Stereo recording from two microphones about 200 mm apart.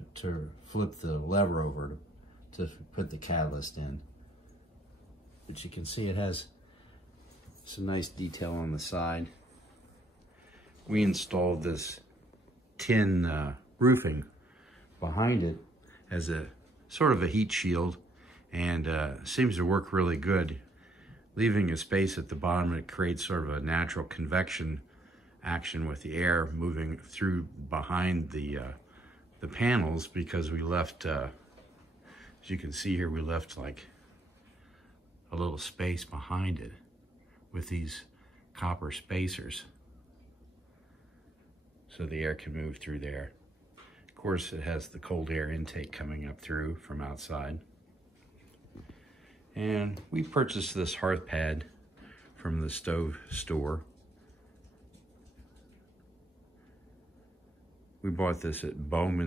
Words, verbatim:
to flip the lever over to, to put the catalyst in. But you can see it has some nice detail on the side. We installed this tin uh, roofing behind it as a sort of a heat shield, and uh, seems to work really good. Leaving a space at the bottom, it creates sort of a natural convection action with the air moving through behind the uh, the panels, because we left, uh, as you can see here, we left like a little space behind it with these copper spacers, so the air can move through there. Of course, it has the cold air intake coming up through from outside. And we purchased this hearth pad from the stove store. We bought this at Bowman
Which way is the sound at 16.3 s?
Centre (ahead or behind).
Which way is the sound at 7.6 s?
20° left (ahead or behind).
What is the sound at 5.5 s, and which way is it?
Speech, 30° left (ahead or behind).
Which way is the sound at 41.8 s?
Centre (ahead or behind).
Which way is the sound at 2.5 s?
40° left (ahead or behind).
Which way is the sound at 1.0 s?
90° left.